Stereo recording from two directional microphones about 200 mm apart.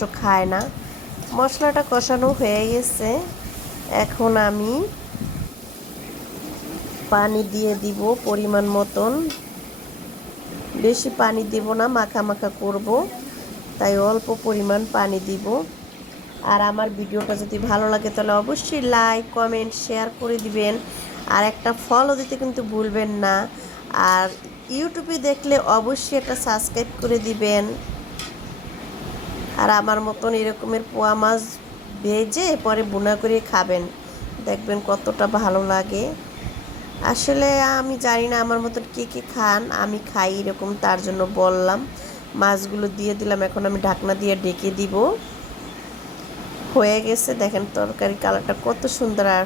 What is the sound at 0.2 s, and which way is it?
A woman's voice, 15° left (ahead or behind).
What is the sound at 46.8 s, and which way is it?
Speech, 15° left (ahead or behind).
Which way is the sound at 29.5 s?
15° left (ahead or behind).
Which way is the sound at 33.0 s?
15° left (ahead or behind).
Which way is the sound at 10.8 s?
15° left (ahead or behind).